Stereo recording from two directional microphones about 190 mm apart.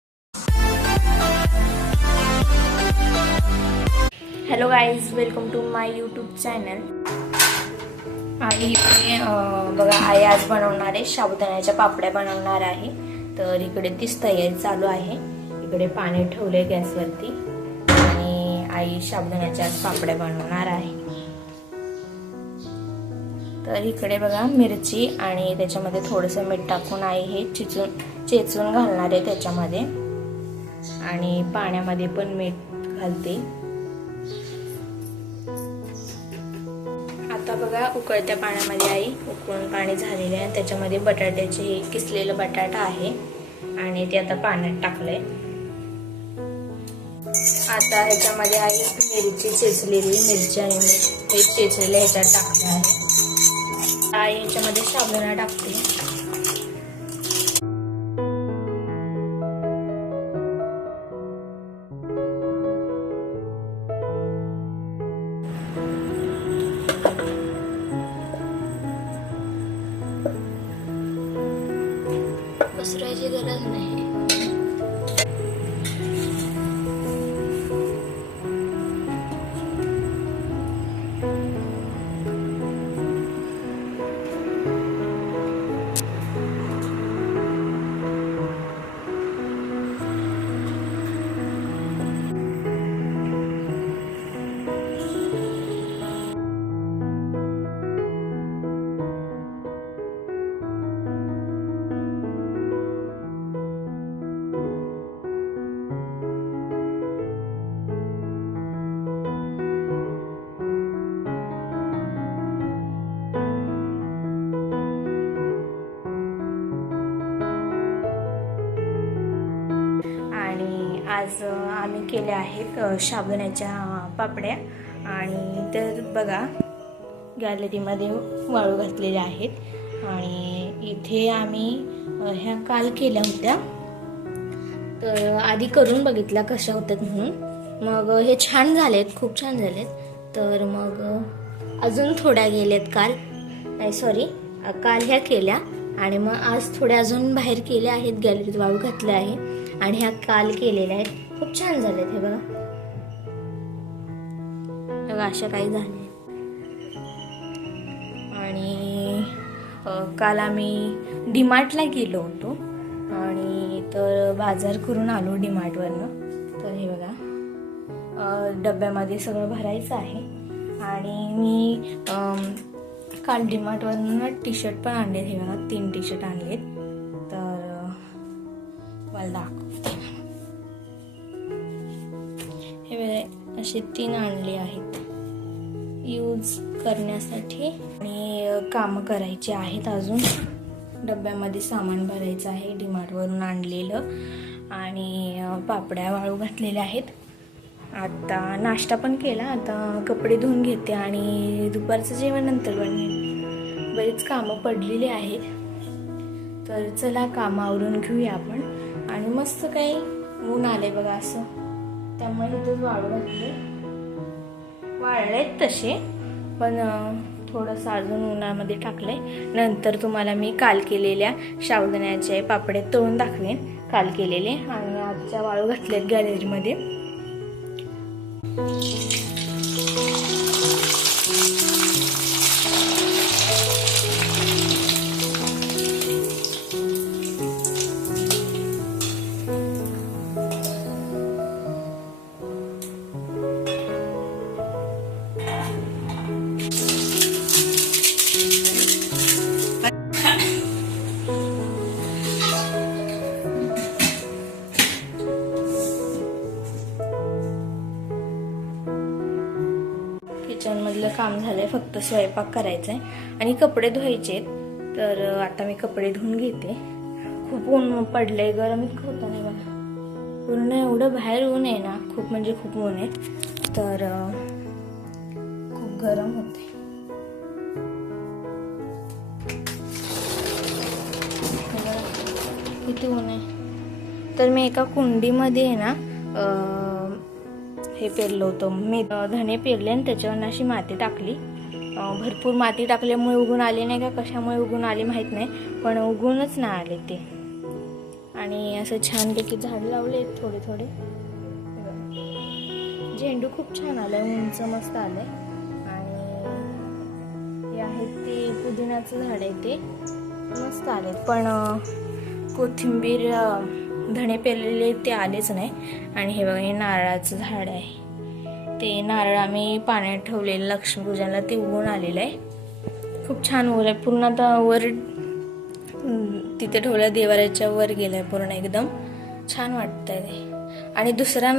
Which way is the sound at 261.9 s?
Centre (ahead or behind).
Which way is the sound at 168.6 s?
5° right (ahead or behind).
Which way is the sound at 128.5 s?
25° right (ahead or behind).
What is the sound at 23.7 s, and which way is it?
A woman's voice, centre (ahead or behind).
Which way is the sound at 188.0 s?
10° right (ahead or behind).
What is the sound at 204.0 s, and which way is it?
A woman's voice, centre (ahead or behind).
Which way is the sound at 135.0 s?
30° right (ahead or behind).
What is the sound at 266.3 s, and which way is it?
Music, 20° left (ahead or behind).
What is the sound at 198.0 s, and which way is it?
A woman's voice, 5° left (ahead or behind).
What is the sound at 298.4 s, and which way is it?
Speech, 10° right (ahead or behind).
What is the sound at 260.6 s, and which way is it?
A woman's voice, 20° right (ahead or behind).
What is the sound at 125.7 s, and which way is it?
A woman's voice, centre (ahead or behind).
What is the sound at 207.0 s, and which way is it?
A woman's voice, centre (ahead or behind).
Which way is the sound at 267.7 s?
5° right (ahead or behind).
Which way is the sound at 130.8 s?
40° right (ahead or behind).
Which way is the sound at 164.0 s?
Centre (ahead or behind).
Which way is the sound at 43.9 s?
Centre (ahead or behind).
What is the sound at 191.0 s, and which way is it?
Speech, 35° right (ahead or behind).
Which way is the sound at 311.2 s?
5° left (ahead or behind).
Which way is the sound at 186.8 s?
35° right (ahead or behind).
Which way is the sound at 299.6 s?
30° left (ahead or behind).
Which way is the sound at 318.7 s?
30° left (ahead or behind).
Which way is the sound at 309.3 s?
45° left (ahead or behind).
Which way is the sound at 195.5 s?
Centre (ahead or behind).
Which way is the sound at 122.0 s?
Centre (ahead or behind).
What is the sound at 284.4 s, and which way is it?
A woman's voice, 10° left (ahead or behind).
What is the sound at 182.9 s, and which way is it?
Music, 35° right (ahead or behind).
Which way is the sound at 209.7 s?
30° right (ahead or behind).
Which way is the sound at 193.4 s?
Centre (ahead or behind).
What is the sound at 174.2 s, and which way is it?
A woman's voice, 10° right (ahead or behind).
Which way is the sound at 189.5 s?
Centre (ahead or behind).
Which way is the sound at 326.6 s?
25° left (ahead or behind).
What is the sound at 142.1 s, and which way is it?
A woman's voice, 40° right (ahead or behind).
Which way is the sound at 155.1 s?
5° right (ahead or behind).